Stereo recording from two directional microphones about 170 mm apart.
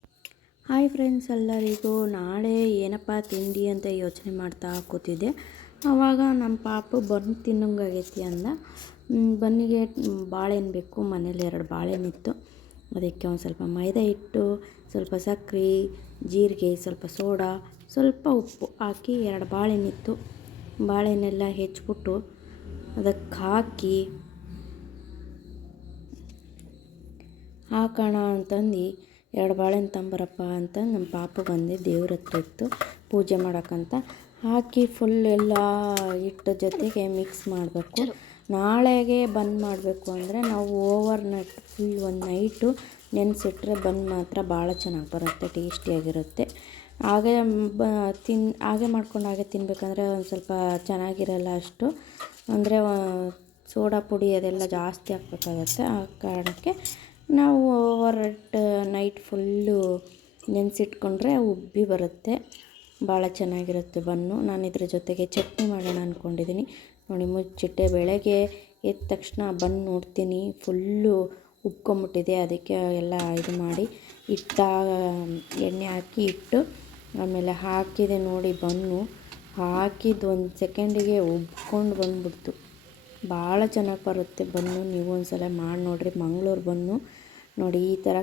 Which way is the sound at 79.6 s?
25° left (ahead or behind).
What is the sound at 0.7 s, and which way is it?
A woman's voice, 25° left (ahead or behind).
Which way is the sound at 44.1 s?
25° left (ahead or behind).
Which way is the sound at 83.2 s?
25° left (ahead or behind).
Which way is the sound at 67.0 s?
25° left (ahead or behind).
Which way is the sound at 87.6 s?
20° left (ahead or behind).